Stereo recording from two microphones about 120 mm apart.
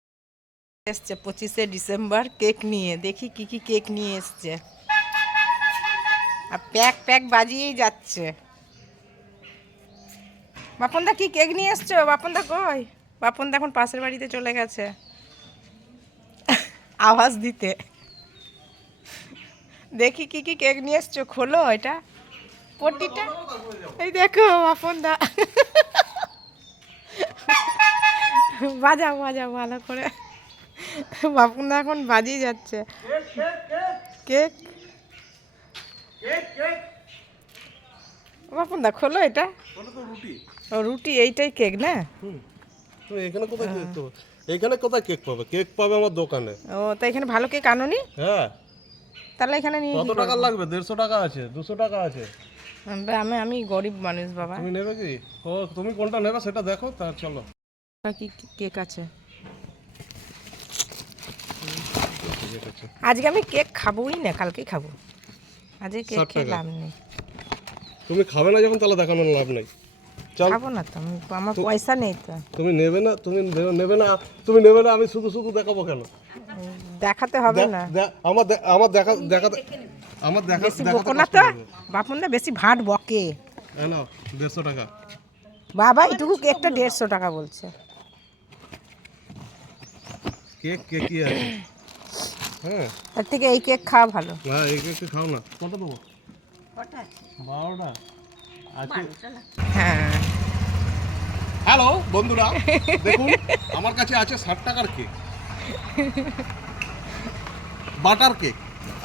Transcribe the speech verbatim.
এসছে পঁচিশে December cake নিয়ে, দেখি কি কি কেক নিয়ে এসছে। আর প্যাক প্যাক বাজিয়েই যাচ্ছে। বাপনদা কি কেক নিয়ে এসছো? বাপনদা কই? বাপনদা এখন পাশের বাড়িতে চলে গেছে আওয়াজ দিতে। দেখি কি কি কেক নিয়ে এসছো, খোলো এটা পটিটা। এই দেখো বাপনদা, বাজাও বাজাও ভালো করে। বাপনদা এখন বাজিয়ে যাচ্ছে কেক। বাপনদা খোলো এটা। ও রুটি, এইটাই কেক না? এখানে কোথায় কেক পাবে? এখানে কোথায় কেক পাবে? কেক পাবে আমার দোকানে। ও তাই এখানে ভালো কেক আনোনি? হ্যাঁ। তাহলে এখানে নিয়ে কত টাকা লাগবে? দেড়শো টাকা আছে, দুশো টাকা আছে। আমি আমি গরিব মানুষ বাবা। তুমি নেবে কি? ও তুমি কোনটা নেবে সেটা দেখো, তা চলো। কি কেক আছে? আজকে আমি কেক খাবোই না, কালকেই খাবো। আজকে কেক খেয়ে লাভ নেই। তুমি খাবে না যখন, তাহলে দেখানোর লাভ নেই। খাবো না তো, আমার পয়সা নেই তো। তুমি নেবে না, তুমি নেবে না, তুমি নেবে না, আমি শুধু শুধু দেখাবো কেন? দেখাতে হবে না। আমার আমার দেখা দেখাতে আমার দেখা দেখাতে না তো। বাপনদা বেশি ভাট বকে। না দেড়শো টাকা বাবা, এইটুকু কেকটা দেড়শো টাকা বলছে। কেক কেক কি আছে? হ্যাঁ, তার থেকে এই কেক খাওয়া ভালো। হ্যাঁ, এই কেক খাও না। কত দেবো? কটা? বারোটা। হ্যাঁ। হ্যালো বন্ধুরা, দেখুন আমার কাছে আছে ষাট টাকার কেক, বাটার কেক।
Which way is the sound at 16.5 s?
20° left (ahead or behind).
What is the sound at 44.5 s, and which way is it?
Speech, 40° left (ahead or behind).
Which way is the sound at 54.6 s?
40° left (ahead or behind).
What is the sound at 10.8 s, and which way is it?
Speech, 15° left (ahead or behind).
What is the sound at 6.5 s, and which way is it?
Speech, 15° left (ahead or behind).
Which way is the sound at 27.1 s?
5° left (ahead or behind).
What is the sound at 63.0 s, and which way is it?
Speech, 15° right (ahead or behind).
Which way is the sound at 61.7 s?
75° left (ahead or behind).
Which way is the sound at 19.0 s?
Centre (ahead or behind).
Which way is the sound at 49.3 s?
25° left (ahead or behind).